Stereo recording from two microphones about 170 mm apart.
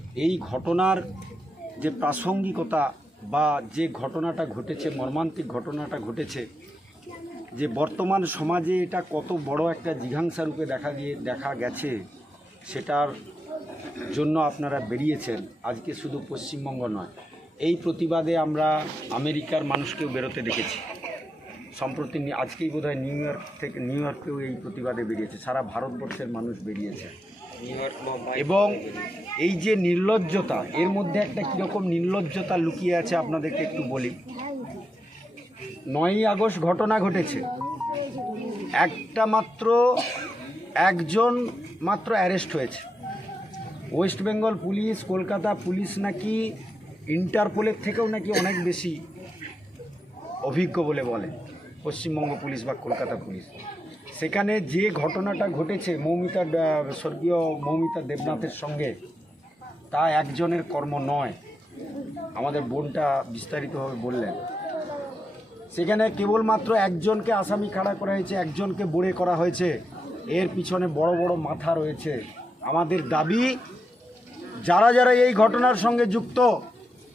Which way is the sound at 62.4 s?
5° left (ahead or behind).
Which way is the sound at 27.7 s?
60° left (ahead or behind).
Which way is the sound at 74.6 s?
5° left (ahead or behind).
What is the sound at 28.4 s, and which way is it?
A man's voice, 5° left (ahead or behind).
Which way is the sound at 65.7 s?
10° left (ahead or behind).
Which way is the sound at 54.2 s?
5° left (ahead or behind).